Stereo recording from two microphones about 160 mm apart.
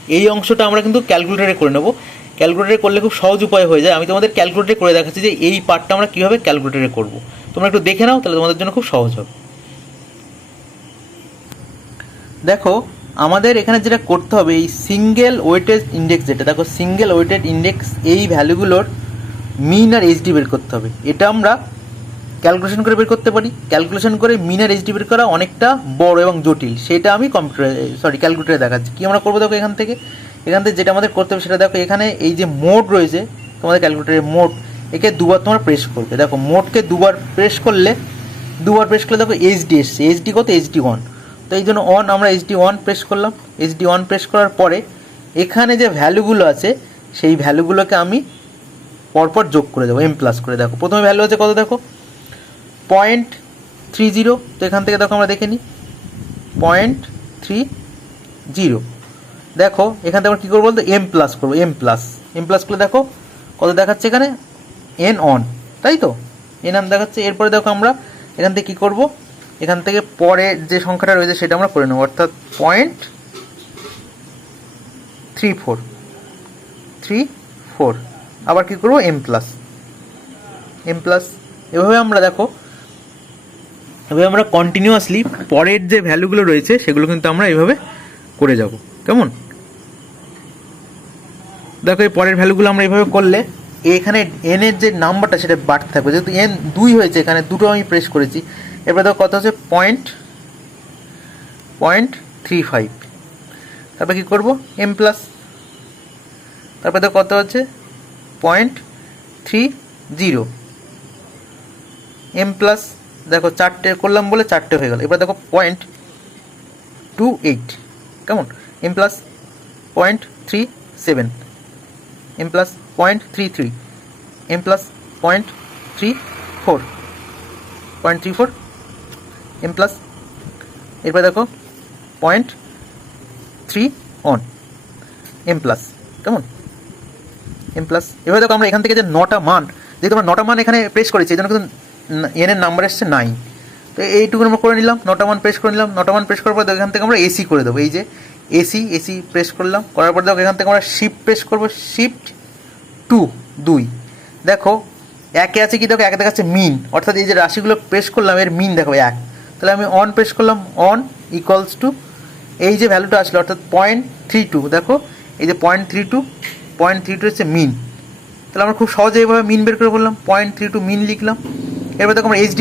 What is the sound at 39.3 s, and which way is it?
Speech, 20° left (ahead or behind).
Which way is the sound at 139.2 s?
Centre (ahead or behind).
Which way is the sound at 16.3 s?
30° right (ahead or behind).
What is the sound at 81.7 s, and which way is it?
Speech, 10° left (ahead or behind).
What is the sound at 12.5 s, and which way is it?
A man's voice, centre (ahead or behind).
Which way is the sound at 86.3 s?
10° left (ahead or behind).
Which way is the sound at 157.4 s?
Centre (ahead or behind).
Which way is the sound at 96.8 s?
20° right (ahead or behind).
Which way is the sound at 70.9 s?
Centre (ahead or behind).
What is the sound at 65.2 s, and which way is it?
Speech, 5° right (ahead or behind).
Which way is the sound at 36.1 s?
Centre (ahead or behind).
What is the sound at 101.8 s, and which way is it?
Speech, 10° left (ahead or behind).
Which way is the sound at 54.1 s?
Centre (ahead or behind).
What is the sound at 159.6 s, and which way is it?
A man's voice, 5° right (ahead or behind).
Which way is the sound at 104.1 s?
Centre (ahead or behind).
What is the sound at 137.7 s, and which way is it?
Speech, 15° left (ahead or behind).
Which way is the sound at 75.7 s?
5° left (ahead or behind).